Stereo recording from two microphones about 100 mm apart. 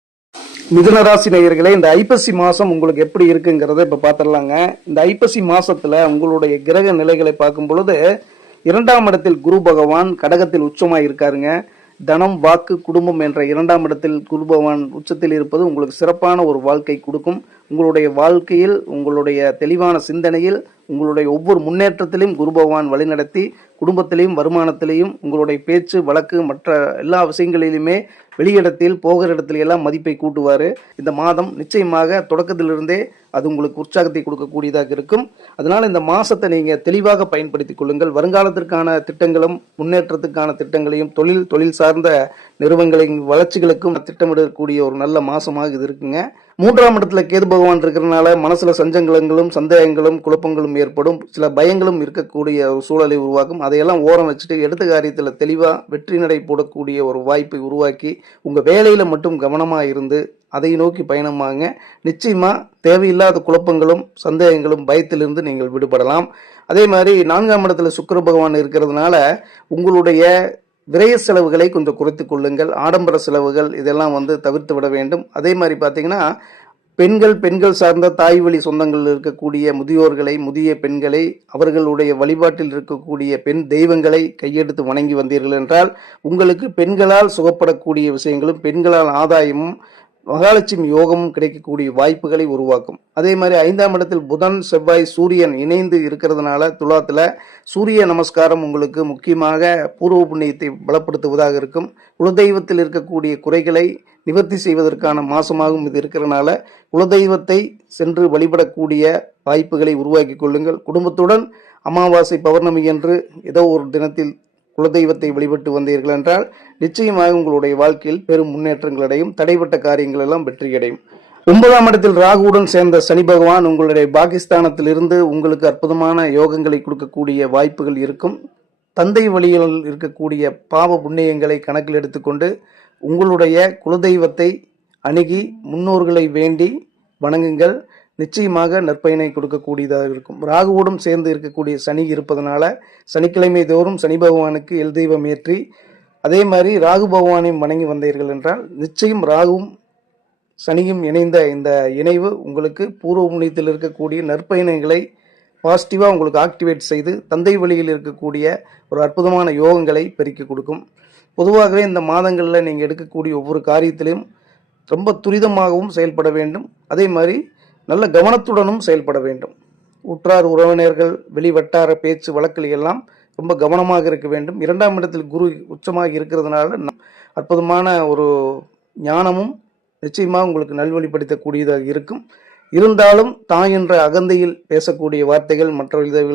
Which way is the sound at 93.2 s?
40° right (ahead or behind).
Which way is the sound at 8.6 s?
35° right (ahead or behind).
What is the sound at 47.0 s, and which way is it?
A man's voice, 30° right (ahead or behind).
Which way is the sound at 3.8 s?
65° right (ahead or behind).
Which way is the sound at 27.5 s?
25° right (ahead or behind).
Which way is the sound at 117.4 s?
30° right (ahead or behind).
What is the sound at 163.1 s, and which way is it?
Speech, 40° right (ahead or behind).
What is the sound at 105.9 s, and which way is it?
Speech, 50° right (ahead or behind).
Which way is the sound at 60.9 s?
45° right (ahead or behind).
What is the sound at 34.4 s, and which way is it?
Speech, 50° right (ahead or behind).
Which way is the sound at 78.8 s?
40° right (ahead or behind).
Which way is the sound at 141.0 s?
45° right (ahead or behind).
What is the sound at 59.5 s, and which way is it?
A man's voice, 25° right (ahead or behind).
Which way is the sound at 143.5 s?
35° right (ahead or behind).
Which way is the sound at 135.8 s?
30° right (ahead or behind).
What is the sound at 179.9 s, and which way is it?
A man's voice, 45° right (ahead or behind).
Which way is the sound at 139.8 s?
45° right (ahead or behind).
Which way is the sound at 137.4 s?
40° right (ahead or behind).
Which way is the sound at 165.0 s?
55° right (ahead or behind).